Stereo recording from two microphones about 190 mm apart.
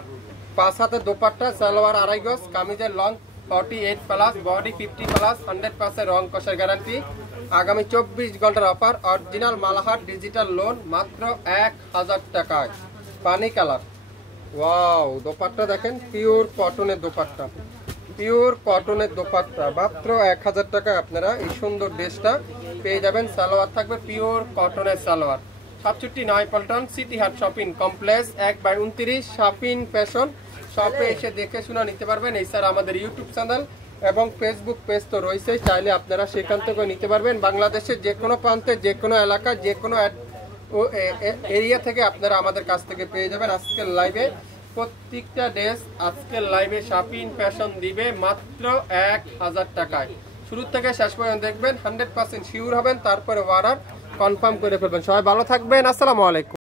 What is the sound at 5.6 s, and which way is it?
Speech, 25° left (ahead or behind).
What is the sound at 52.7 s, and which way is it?
Speech, 20° left (ahead or behind).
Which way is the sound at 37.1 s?
20° left (ahead or behind).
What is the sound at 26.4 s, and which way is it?
Speech, 25° left (ahead or behind).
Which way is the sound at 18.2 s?
20° left (ahead or behind).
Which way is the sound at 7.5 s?
20° left (ahead or behind).